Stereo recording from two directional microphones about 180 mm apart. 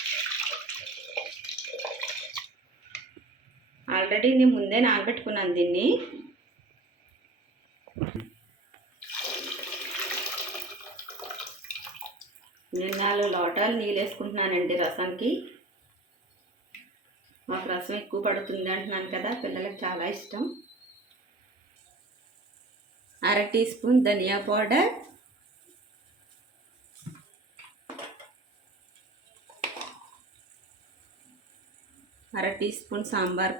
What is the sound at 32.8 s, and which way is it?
Speech, 65° right (ahead or behind).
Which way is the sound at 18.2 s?
40° right (ahead or behind).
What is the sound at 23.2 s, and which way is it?
Speech, 60° right (ahead or behind).